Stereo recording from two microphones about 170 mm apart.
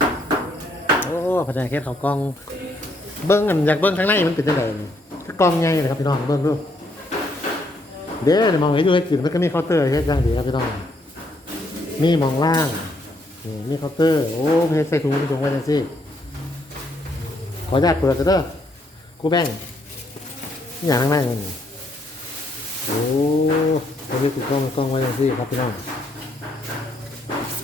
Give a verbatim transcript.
โอ้แผนกเฮ็ดเขากล้องเบิ้งกันอยากเบิ้งข้างในมันเป็นจังได๋คือกล้องใหญ่เลยครับพี่น้องเบิ้งดูเด้มองให้อยู่ให้กินมันก็มีเคาน์เตอร์เฮ็ดจังดีครับพี่น้องมีมองล่างนี่มีเคาน์เตอร์โอ้เฮ็ดใส่ถุงถุงไว้จังซี่ขออนุญาตเปิดเด้อครูแบงค์นี่อย่างข้างในมันโอ้เขาเฮ็ดถุงกล้องกล้องไว้จังซี่ครับพี่น้อง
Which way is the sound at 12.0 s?
25° left (ahead or behind).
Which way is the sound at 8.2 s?
25° left (ahead or behind).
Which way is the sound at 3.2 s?
15° left (ahead or behind).